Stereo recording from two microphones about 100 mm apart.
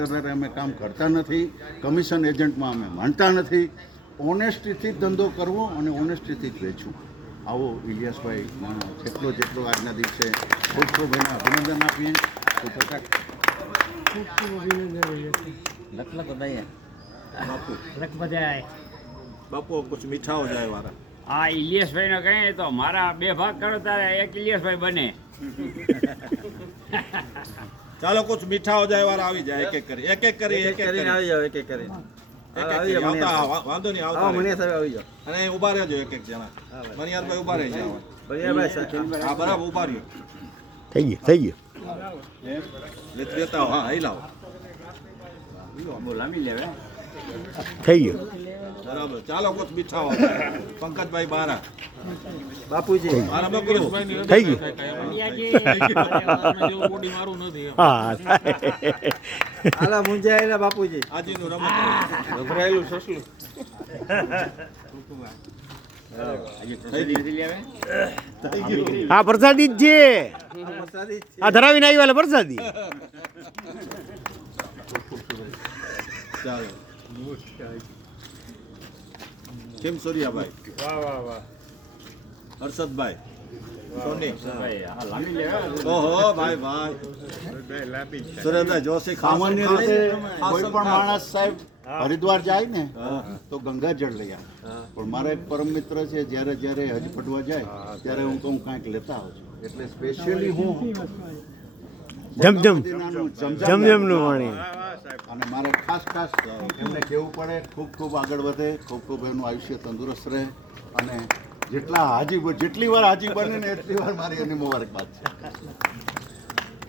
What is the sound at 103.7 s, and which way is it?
A man's voice, 25° left (ahead or behind).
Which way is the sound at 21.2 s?
40° left (ahead or behind).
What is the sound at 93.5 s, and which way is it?
A man's voice, 45° left (ahead or behind).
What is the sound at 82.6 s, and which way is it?
Speech, 40° left (ahead or behind).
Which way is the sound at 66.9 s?
50° left (ahead or behind).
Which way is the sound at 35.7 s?
55° left (ahead or behind).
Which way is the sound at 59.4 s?
5° right (ahead or behind).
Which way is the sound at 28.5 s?
70° left (ahead or behind).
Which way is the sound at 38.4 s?
35° left (ahead or behind).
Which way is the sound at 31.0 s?
10° left (ahead or behind).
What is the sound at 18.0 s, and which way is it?
Speech, 35° left (ahead or behind).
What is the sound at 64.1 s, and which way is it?
Speech, 5° left (ahead or behind).